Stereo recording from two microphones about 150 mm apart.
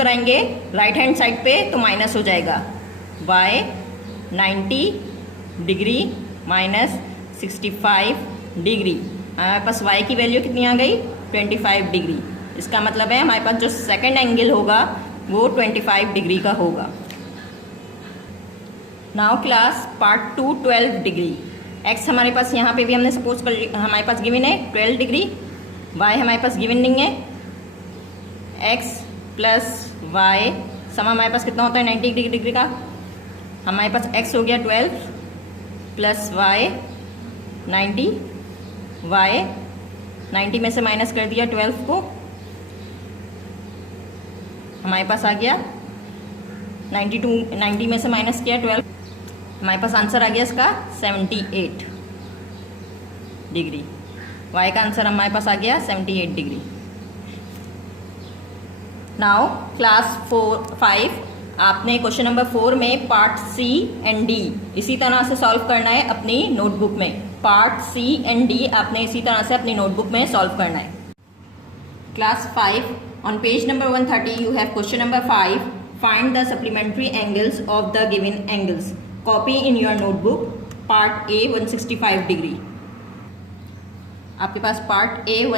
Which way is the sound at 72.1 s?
30° left (ahead or behind).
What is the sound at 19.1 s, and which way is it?
A woman's voice, 40° left (ahead or behind).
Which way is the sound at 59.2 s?
30° left (ahead or behind).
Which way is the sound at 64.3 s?
40° left (ahead or behind).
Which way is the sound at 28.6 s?
45° left (ahead or behind).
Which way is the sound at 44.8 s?
45° left (ahead or behind).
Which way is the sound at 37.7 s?
45° left (ahead or behind).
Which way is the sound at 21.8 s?
45° left (ahead or behind).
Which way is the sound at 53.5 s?
45° left (ahead or behind).